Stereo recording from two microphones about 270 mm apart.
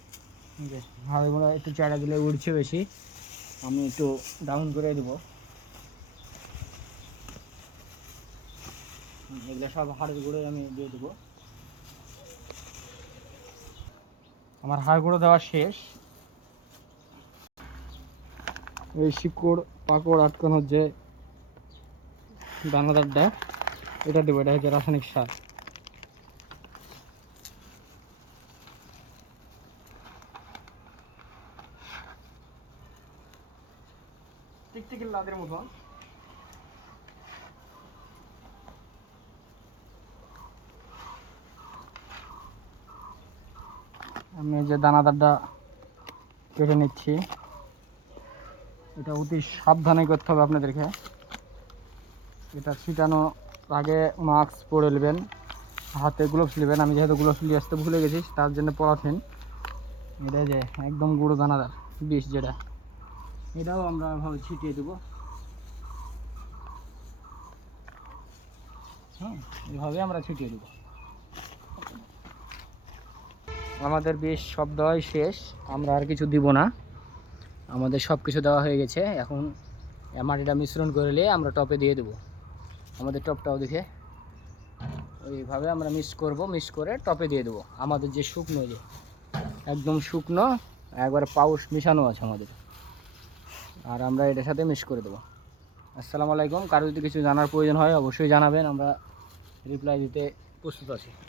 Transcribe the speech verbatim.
হালগুলো একটু চারা দিলে উঠছে বেশি, আমি একটু ডাউন করে দেব। এগুলো সব হাড়ের গুঁড়োই আমি দিয়ে দেবো। আমার হাড় গুঁড়ো দেওয়া শেষ। এই শিকড় পাকড় আটকানোর যে দানাদারটা, এটা দেবো। এটা হচ্ছে রাসায়নিক সার। টিকটিকির লাদের মতন। আমি যে দানাদারটা কেটে নিচ্ছি, এটা অতি সাবধানে করতে হবে আপনাদেরকে। এটা ছিটানো আগে মাস্ক পরে নেবেন, হাতে গ্লোভস নেবেন। আমি যেহেতু গ্লোভস নিয়ে আসতে ভুলে গেছি, তার জন্য পড়াছেন। এটা যে একদম গুঁড়ো দানাদার বিষ, যেটা এটাও আমরা এভাবে ছিটিয়ে দেবো। হুম, এভাবে আমরা ছিটিয়ে দেবো। আমাদের বিষ সব দেওয়াই শেষ, আমরা আর কিছু দিব না। আমাদের সব কিছু দেওয়া হয়ে গেছে। এখন মাটিটা মিশ্রণ করে নিয়ে আমরা টপে দিয়ে দেবো। আমাদের টপটাও দেখে ওইভাবে আমরা মিক্স করব, মিক্স করে টপে দিয়ে দেবো। আমাদের যে শুকনো, যে একদম শুকনো একবার পাউশ মিশানো আছে আমাদের, আর আমরা এটার সাথে মিক্স করে দেবো। আসসালামু আলাইকুম। কারো যদি কিছু জানার প্রয়োজন হয় অবশ্যই জানাবেন, আমরা রিপ্লাই দিতে প্রস্তুত আছি।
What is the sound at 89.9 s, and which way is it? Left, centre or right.
Speech, centre.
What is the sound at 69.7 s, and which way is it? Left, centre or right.
Speech, centre.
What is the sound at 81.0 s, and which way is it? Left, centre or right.
Speech, centre.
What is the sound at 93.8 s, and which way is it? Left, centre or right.
Speech, centre.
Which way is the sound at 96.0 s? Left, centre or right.
Centre.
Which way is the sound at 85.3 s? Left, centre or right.
Centre.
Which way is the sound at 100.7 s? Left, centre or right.
Centre.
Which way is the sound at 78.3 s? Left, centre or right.
Centre.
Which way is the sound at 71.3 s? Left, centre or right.
Centre.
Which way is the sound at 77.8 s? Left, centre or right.
Centre.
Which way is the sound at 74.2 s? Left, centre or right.
Left.